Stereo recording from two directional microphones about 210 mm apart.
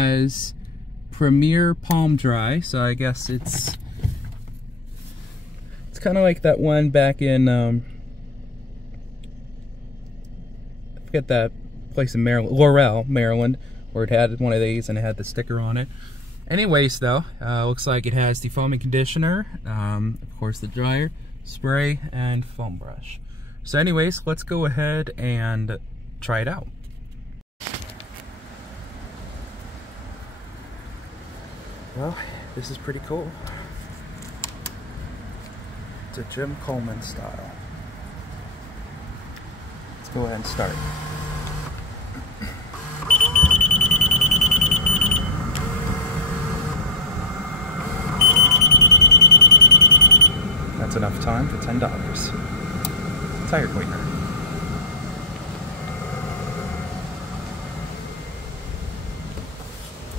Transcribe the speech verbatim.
As Premier Palm Dry, so I guess it's it's kind of like that one back in um, I forget that place in Maryland, Laurel, Maryland, where it had one of these and it had the sticker on it. Anyways, though, uh, looks like it has the foaming conditioner, um, of course the dryer, spray, and foam brush. So anyways, let's go ahead and try it out. Well, this is pretty cool. It's a Jim Coleman style. Let's go ahead and start. That's enough time for ten dollars. Tire cleaner.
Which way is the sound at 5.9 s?
5° left (ahead or behind).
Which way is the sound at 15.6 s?
30° right (ahead or behind).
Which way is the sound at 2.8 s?
15° left (ahead or behind).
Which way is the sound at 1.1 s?
25° left (ahead or behind).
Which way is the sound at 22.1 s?
25° right (ahead or behind).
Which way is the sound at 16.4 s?
20° right (ahead or behind).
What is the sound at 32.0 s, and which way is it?
Speech, 15° left (ahead or behind).